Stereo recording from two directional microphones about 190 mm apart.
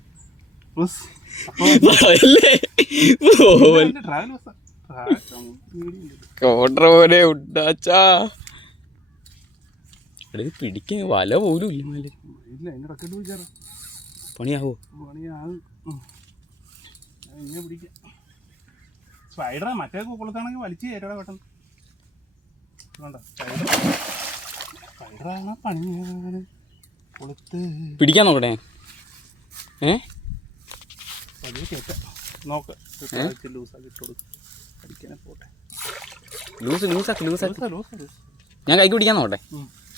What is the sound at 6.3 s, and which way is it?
Speech, 20° left (ahead or behind).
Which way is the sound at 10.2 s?
30° left (ahead or behind).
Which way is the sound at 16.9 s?
25° left (ahead or behind).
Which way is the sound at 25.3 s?
35° left (ahead or behind).